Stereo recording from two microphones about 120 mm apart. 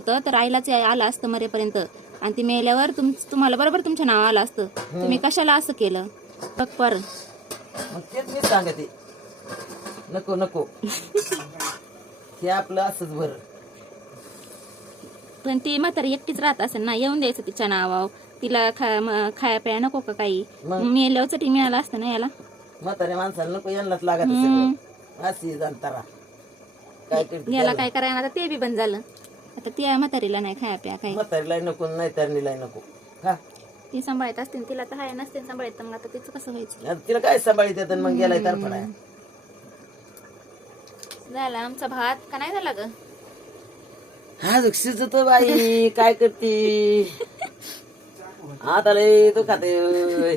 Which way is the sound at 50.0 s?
40° right (ahead or behind).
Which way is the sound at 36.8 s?
10° right (ahead or behind).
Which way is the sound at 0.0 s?
90° right.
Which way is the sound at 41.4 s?
5° right (ahead or behind).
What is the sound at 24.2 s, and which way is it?
Speech, 60° right (ahead or behind).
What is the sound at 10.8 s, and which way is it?
A woman's voice, 55° right (ahead or behind).